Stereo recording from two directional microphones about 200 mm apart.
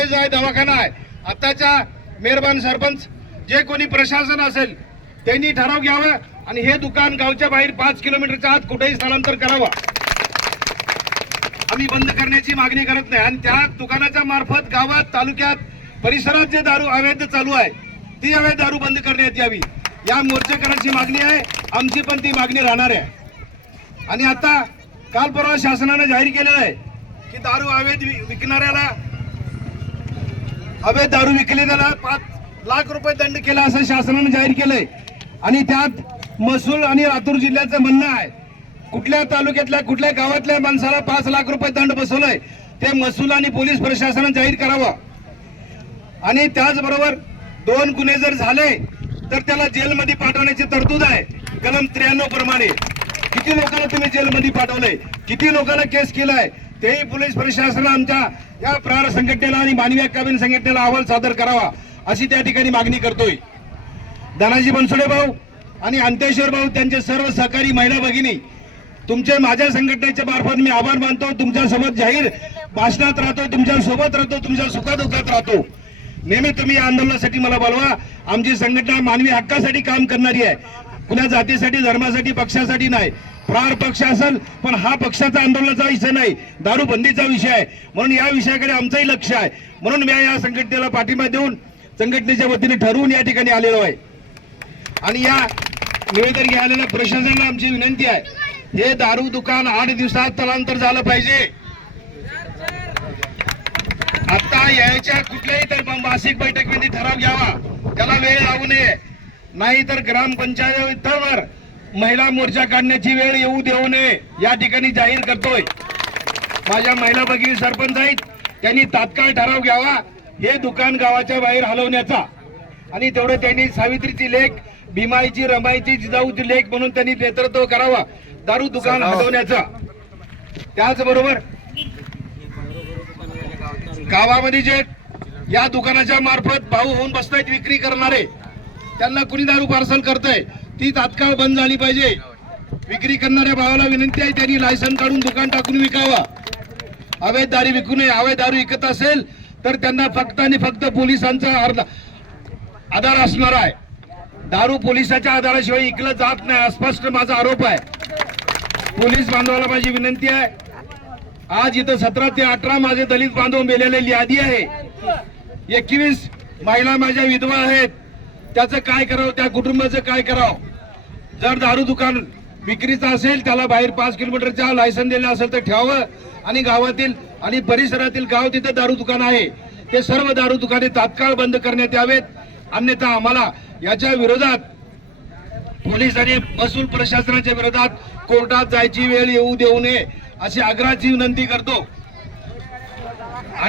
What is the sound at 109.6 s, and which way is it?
A man's voice, 50° right (ahead or behind).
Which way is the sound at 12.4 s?
50° right (ahead or behind).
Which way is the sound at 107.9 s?
45° right (ahead or behind).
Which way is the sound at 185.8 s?
25° right (ahead or behind).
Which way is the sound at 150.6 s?
30° right (ahead or behind).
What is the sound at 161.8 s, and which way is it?
Speech, 30° right (ahead or behind).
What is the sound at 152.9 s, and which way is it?
A man's voice, 30° right (ahead or behind).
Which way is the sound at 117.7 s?
25° right (ahead or behind).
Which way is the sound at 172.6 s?
30° right (ahead or behind).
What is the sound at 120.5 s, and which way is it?
A man's voice, 40° right (ahead or behind).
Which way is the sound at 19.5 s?
45° right (ahead or behind).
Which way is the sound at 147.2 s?
30° right (ahead or behind).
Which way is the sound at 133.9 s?
50° right (ahead or behind).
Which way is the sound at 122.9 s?
35° right (ahead or behind).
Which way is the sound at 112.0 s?
40° right (ahead or behind).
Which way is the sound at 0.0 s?
55° right (ahead or behind).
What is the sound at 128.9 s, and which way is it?
Speech, centre (ahead or behind).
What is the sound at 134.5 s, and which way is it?
A man's voice, 30° right (ahead or behind).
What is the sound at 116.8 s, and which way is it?
A man's voice, 45° right (ahead or behind).